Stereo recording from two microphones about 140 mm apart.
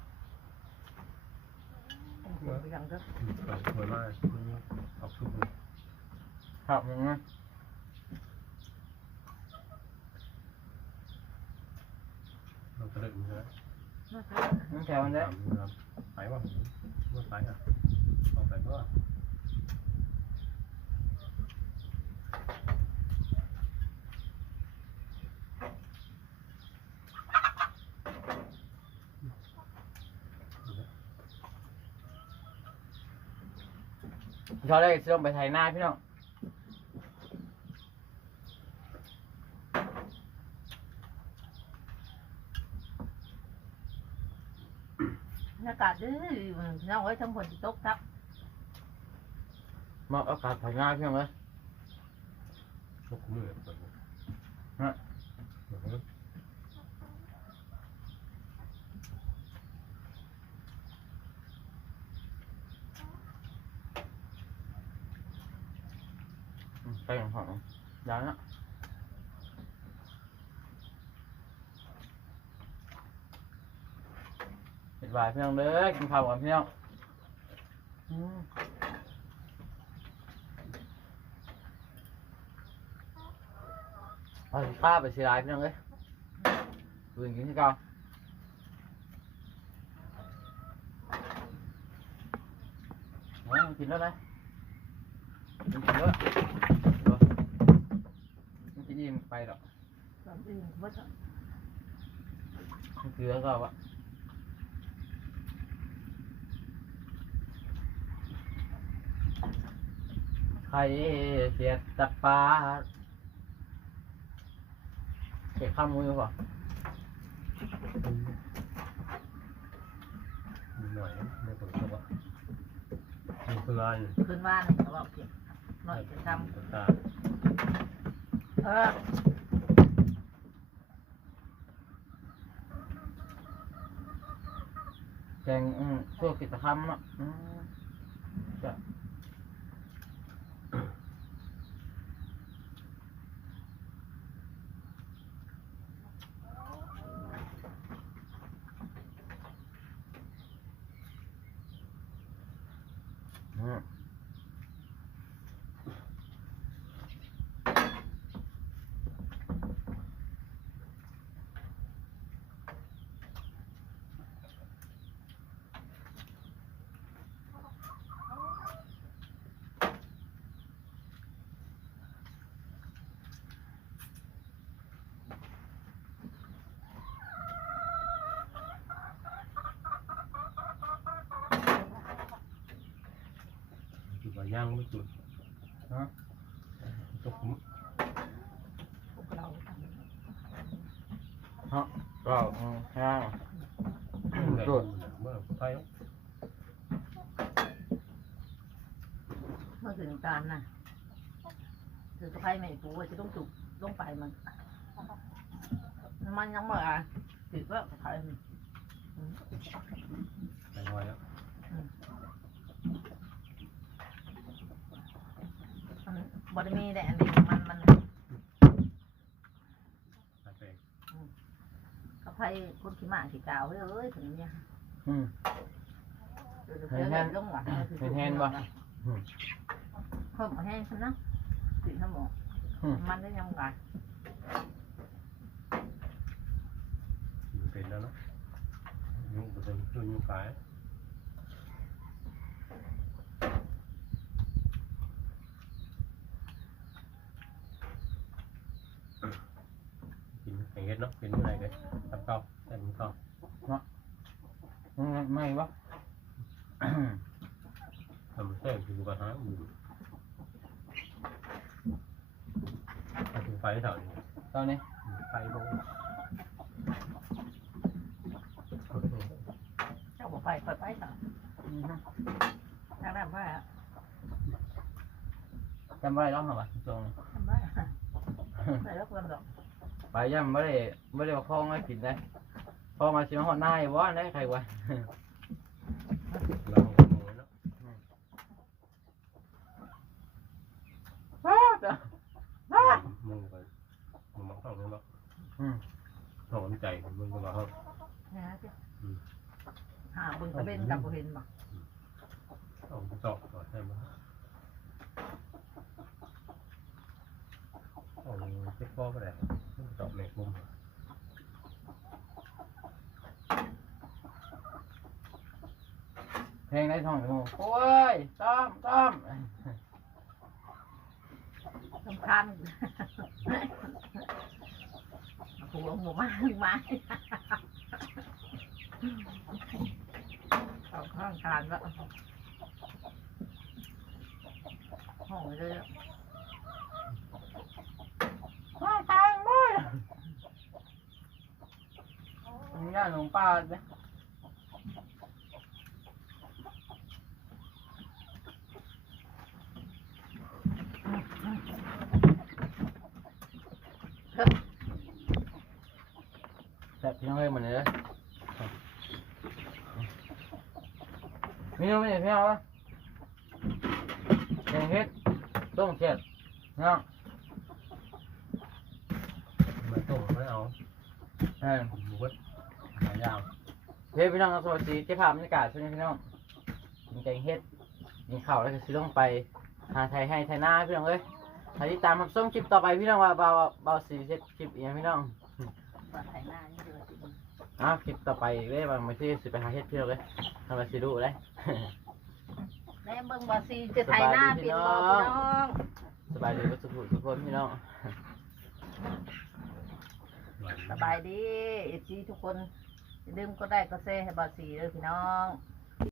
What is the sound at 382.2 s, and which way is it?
Speech, 15° right (ahead or behind).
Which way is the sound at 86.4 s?
15° right (ahead or behind).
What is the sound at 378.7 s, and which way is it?
Speech, 30° right (ahead or behind).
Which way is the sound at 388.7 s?
30° right (ahead or behind).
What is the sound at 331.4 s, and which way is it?
Speech, 20° right (ahead or behind).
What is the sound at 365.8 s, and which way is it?
Speech, 15° right (ahead or behind).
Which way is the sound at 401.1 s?
5° right (ahead or behind).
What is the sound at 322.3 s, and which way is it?
Speech, 15° right (ahead or behind).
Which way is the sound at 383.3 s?
15° right (ahead or behind).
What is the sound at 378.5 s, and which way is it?
Speech, 20° right (ahead or behind).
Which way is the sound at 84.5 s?
20° right (ahead or behind).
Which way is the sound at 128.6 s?
10° right (ahead or behind).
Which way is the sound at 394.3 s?
15° right (ahead or behind).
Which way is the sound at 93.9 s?
30° right (ahead or behind).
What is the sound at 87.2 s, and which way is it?
Speech, 20° right (ahead or behind).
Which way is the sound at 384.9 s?
30° right (ahead or behind).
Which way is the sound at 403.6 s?
5° right (ahead or behind).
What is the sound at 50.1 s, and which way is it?
Speech, 25° right (ahead or behind).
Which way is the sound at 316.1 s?
20° right (ahead or behind).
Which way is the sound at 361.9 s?
15° right (ahead or behind).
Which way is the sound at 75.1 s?
30° right (ahead or behind).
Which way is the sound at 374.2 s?
15° right (ahead or behind).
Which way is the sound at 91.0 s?
20° right (ahead or behind).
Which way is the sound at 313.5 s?
15° right (ahead or behind).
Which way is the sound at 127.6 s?
10° right (ahead or behind).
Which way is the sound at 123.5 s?
20° right (ahead or behind).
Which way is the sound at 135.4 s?
25° right (ahead or behind).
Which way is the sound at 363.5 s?
40° right (ahead or behind).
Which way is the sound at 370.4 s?
20° right (ahead or behind).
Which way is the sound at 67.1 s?
25° right (ahead or behind).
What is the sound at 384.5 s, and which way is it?
Speech, 50° right (ahead or behind).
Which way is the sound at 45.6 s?
15° right (ahead or behind).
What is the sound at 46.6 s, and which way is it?
Speech, 10° right (ahead or behind).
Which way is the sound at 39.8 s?
15° right (ahead or behind).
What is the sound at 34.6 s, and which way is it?
Speech, 40° right (ahead or behind).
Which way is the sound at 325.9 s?
10° right (ahead or behind).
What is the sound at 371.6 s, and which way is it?
Speech, 30° right (ahead or behind).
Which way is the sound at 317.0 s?
20° right (ahead or behind).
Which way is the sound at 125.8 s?
10° right (ahead or behind).